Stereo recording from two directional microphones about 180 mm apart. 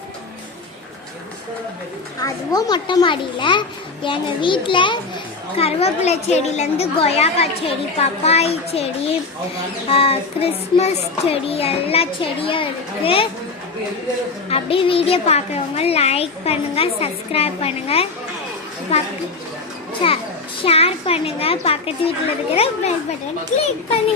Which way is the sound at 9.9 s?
30° left (ahead or behind).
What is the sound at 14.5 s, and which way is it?
A woman's voice, 30° left (ahead or behind).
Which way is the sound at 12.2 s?
30° left (ahead or behind).